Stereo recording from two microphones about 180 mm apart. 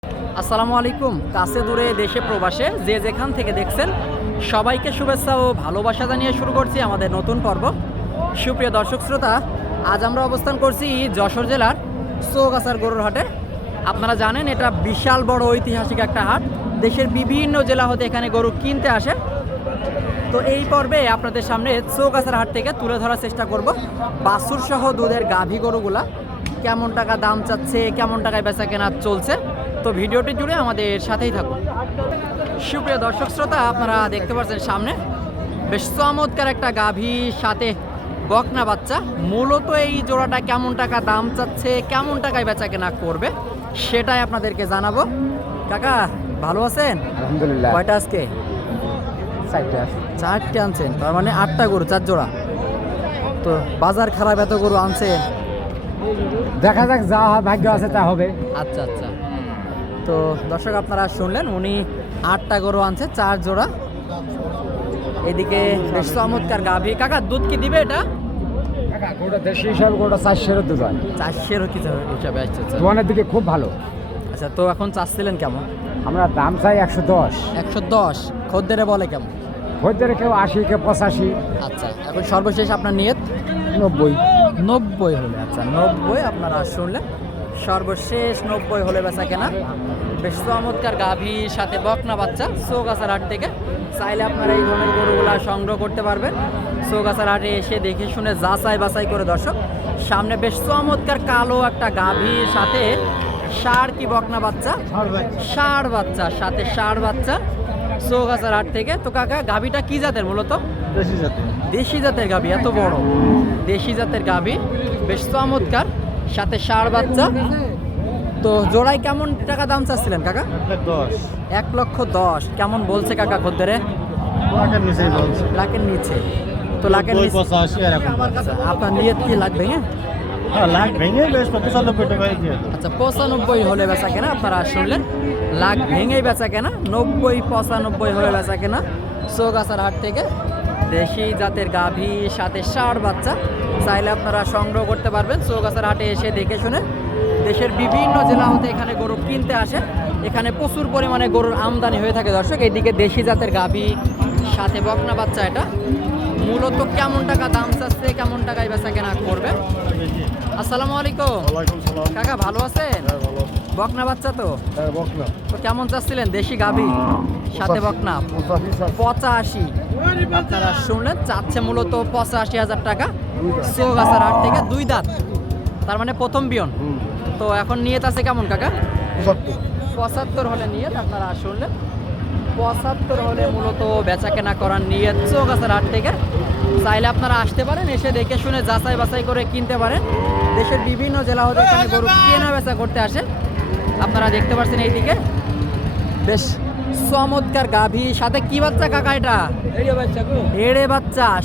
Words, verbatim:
আসসালামু আলাইকুম। কাছে দূরে দেশে প্রবাসে যে যেখান থেকে দেখছেন সবাইকে শুভেচ্ছা ও ভালোবাসা জানিয়ে শুরু করছি আমাদের নতুন পর্ব। সুপ্রিয় দর্শক শ্রোতা, আজ আমরা অবস্থান করছি যশোর জেলার চৌগাছার গরুর হাটে। আপনারা জানেন এটা বিশাল বড় ঐতিহাসিক একটা হাট, দেশের বিভিন্ন জেলা হতে এখানে গরু কিনতে আসে। তো এই পর্বে আপনাদের সামনে চৌগাছার হাট থেকে তুলে ধরার চেষ্টা করব বাছুর সহ দুধের গাভী গরুগুলা কেমন টাকা দাম চাচ্ছে, কেমন টাকায় বেচা কেনা চলছে। তো ভিডিওটি জুড়ে আমাদের সাথেই থাকুন। সুপ্রিয় দর্শক শ্রোতা, আপনারা দেখতে পাচ্ছেন সামনে বেশ চমৎকার একটা গাভী সাথে বকনা বাচ্চা। মূলত এই জোড়াটা কেমন টাকা দাম চাচ্ছে, কেমন টাকায় বেচা কেনা করবে সেটাই আপনাদেরকে জানাবো। কাকা ভালো আছেন? আলহামদুলিল্লাহ। কয়টা আজকে? চারটে আনছেন, তার মানে আটটা গরু, চার জোড়া। তো বাজার খারাপ, এত গরু আনছেন, দেখা যাক যা ভাগ্য আছে তা হবে। আচ্ছা আচ্ছা। তো দর্শক আপনারা শুনলেন, উনি আটটা গরু আনছে, চার জোড়া। এদিকে বেশ চমৎকার গাভী। কাকা দুধ কি দিবে এটা? দেশি হিসাবে গোটা চারশের দুধ হয়। চারশের হিসাবে আসছে, দোকানের দিকে খুব ভালো। আচ্ছা, তো এখন চাচ্ছিলেন কেমন? আমরা দাম চাই একশো দশ। একশো দশ খদ্দেরে বলে কেমন? খদ্দেরে কেউ আশি, কেউ পঁচাশি। আচ্ছা, এখন সর্বশেষ আপনার নিয়ত নব্বই। নব্বই হলে, আচ্ছা নব্বই আপনারা শুনলেন, সর্বশেষ নব্বই হলে বেচা কেনা। বেশ চমৎকার গাভীর সাথে বকনা বাচ্চা চৌগাছার হাট থেকে। চাইলে আপনারা এই ধরনের গরুগুলা সংগ্রহ করতে পারবেন চৌগাছার হাটে এসে দেখে শুনে যাচাই বাছাই করে। দর্শক সামনে বেশ চমৎকার কালো একটা গাভীর সাথে ষাঁড় কি বকনা বাচ্চা? ষাঁড় বাচ্চা, সাথে ষাঁড় বাচ্চা চৌগাছার হাট থেকে। তো কাকা গাভীটা কি জাতের? মূলত দেশি জাতের। দেশি জাতের গাভী, এত বড় দেশি জাতের গাভী, বেশ চমৎকার, সাথে ষাঁড় বাচ্চা। তো জোড়ায় কেমন টাকা দাম চাচ্ছিলেন কাকা? দশ। এক লক্ষ দশ। কেমন বলছে কাকা খদ্দেরে? লাখের নিচে বলছে। লাখের নিচে? তো লাখের নিচে আপনার নিয়ত কি লাগবে? হ্যাঁ লাখ ভেঙে বেশ পঁচানব্বই টাকায় দিয়ে। আচ্ছা, পঁচানব্বই হলে বেচা কেনা। আপনারা শুনলেন, লাখ ভেঙেই বেচা কেনা, নব্বই পঁচানব্বই হলে বেচা কেনা চৌগাছার হাট থেকে। দেশি জাতের গাভী সাথে ষাঁড় বাচ্চা চাইলে আপনারা সংগ্রহ করতে পারবেন চৌগাছার হাটে এসে দেখে শুনে। দেশের বিভিন্ন জেলা হতে এখানে গরু কিনতে আসে। এখানে প্রচুর পরিমাণে গরুর আমদানি হয়ে থাকে। দর্শক এইদিকে দেশি জাতের গাভী সাথে বকনা বাচ্চা, এটা মূলত কেমন টাকা দাম চাচ্ছে, কেমন টাকায় বেচা কেনা করবে। আসসালামু আলাইকুম। কাকা ভালো আছেন? বকনা বাচ্চা তো? তো কেমন চাচ্ছিলেন? দেশি গাভী সাথে বকনা পঁচাশি। আপনারা শুনলেন, চাচ্ছে মূলত পঁচাশি হাজার টাকা চৌগাছার হাট থেকে। দুই দাঁত, তার মানে প্রথম বিয়ন। তো এখন নিয়ত আছে কেমন কাকা? পঁচাত্তর হলে নিয়ত। আপনারা শুনলেন, পঁচাত্তর হলে মূলত বেচা কেনা করার নিয়ত চৌগাছার হাট থেকে। চাইলে আপনারা আসতে পারেন, এসে দেখে শুনে যাচাই বাছাই করে কিনতে পারেন। দেশের বিভিন্ন জেলা হতে এখানে গরু কেনা বেচা করতে আসে। আপনারা দেখতে পাচ্ছেন এইদিকে বেশ চমৎকার গাভী সাথে কি বাচ্চা কাকা? এটা এড়ে বাচ্চা। এড়ে বাচ্চা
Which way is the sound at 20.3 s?
15° left (ahead or behind).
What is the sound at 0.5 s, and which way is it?
Speech, 10° left (ahead or behind).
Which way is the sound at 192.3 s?
10° left (ahead or behind).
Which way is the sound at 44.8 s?
15° left (ahead or behind).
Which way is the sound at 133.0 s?
30° left (ahead or behind).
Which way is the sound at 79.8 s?
10° left (ahead or behind).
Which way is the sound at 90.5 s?
10° left (ahead or behind).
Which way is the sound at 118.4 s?
20° left (ahead or behind).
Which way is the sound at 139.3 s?
20° left (ahead or behind).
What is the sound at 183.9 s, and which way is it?
Speech, centre (ahead or behind).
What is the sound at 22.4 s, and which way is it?
Speech, 10° left (ahead or behind).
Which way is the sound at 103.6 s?
10° left (ahead or behind).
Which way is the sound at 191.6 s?
60° left (ahead or behind).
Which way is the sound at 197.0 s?
10° left (ahead or behind).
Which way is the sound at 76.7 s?
15° left (ahead or behind).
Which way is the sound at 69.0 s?
50° left (ahead or behind).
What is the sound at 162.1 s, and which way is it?
Speech, 5° left (ahead or behind).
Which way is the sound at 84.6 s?
25° left (ahead or behind).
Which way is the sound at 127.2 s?
35° left (ahead or behind).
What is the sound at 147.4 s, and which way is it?
Speech, 10° left (ahead or behind).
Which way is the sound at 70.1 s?
25° left (ahead or behind).